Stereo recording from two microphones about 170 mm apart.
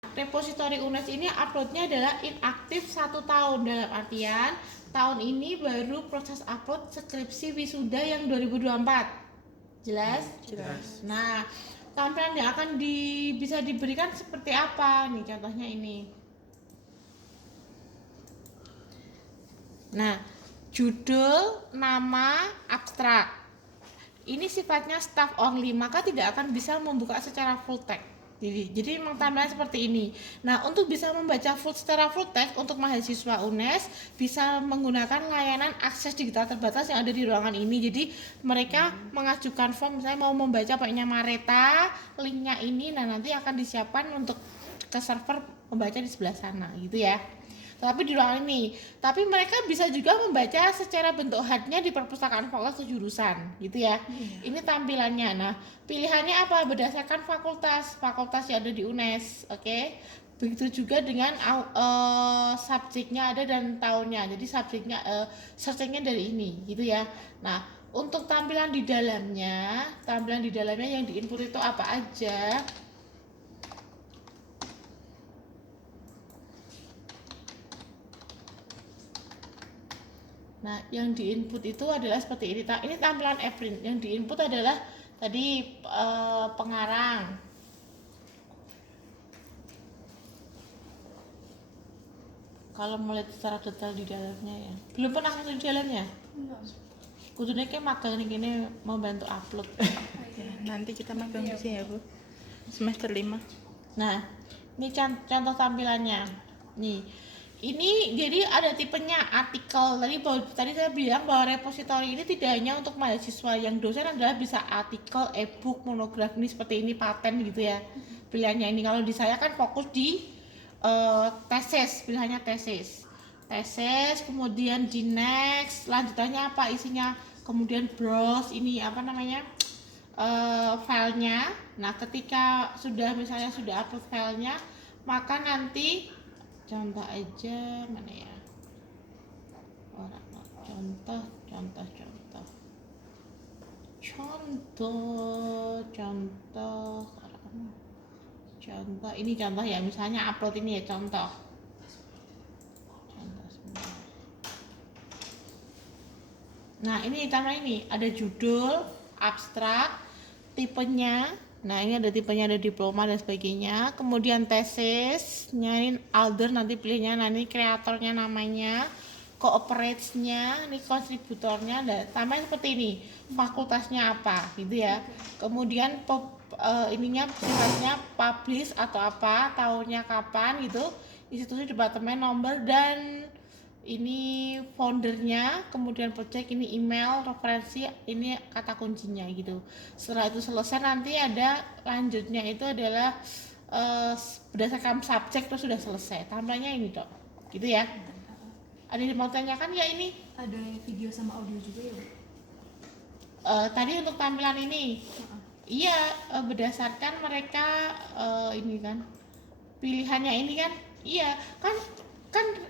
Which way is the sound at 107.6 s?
50° right (ahead or behind).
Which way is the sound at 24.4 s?
65° right (ahead or behind).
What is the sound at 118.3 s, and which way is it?
A woman's voice, 50° right (ahead or behind).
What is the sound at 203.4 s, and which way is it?
A woman's voice, 50° right (ahead or behind).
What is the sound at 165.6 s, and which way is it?
A woman's voice, 50° right (ahead or behind).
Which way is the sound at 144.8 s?
45° right (ahead or behind).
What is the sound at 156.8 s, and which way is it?
A woman's voice, 50° right (ahead or behind).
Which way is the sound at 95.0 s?
40° right (ahead or behind).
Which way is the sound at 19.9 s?
70° right (ahead or behind).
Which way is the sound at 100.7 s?
5° left (ahead or behind).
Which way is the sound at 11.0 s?
50° right (ahead or behind).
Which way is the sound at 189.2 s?
55° right (ahead or behind).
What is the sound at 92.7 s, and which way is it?
A woman's voice, 40° right (ahead or behind).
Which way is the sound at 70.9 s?
50° right (ahead or behind).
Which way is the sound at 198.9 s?
45° right (ahead or behind).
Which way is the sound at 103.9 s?
50° right (ahead or behind).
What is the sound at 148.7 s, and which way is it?
A woman's voice, 50° right (ahead or behind).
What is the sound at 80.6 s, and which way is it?
A woman's voice, 50° right (ahead or behind).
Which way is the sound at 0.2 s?
45° right (ahead or behind).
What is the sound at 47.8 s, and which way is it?
Speech, 50° right (ahead or behind).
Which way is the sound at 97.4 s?
45° right (ahead or behind).